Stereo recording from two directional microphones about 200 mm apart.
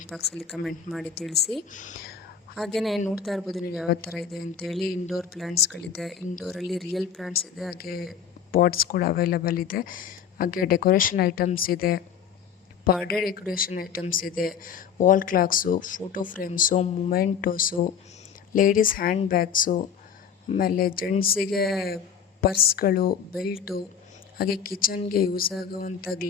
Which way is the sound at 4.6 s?
Centre (ahead or behind).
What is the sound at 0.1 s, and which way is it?
A woman's voice, centre (ahead or behind).